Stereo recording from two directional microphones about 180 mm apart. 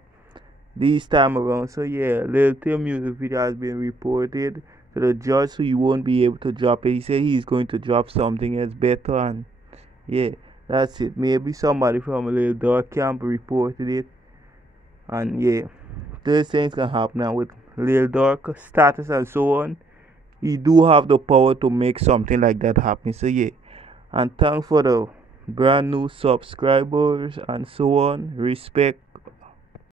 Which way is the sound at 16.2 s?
25° right (ahead or behind).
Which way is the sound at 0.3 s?
30° right (ahead or behind).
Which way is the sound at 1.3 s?
15° right (ahead or behind).